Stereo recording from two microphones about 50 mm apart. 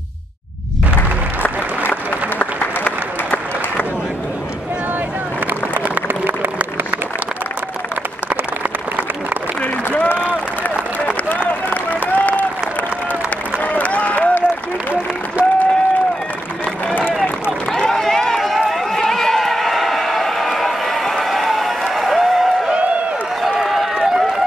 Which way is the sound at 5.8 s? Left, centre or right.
Right.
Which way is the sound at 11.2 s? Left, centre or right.
Left.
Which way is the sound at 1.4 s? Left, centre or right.
Left.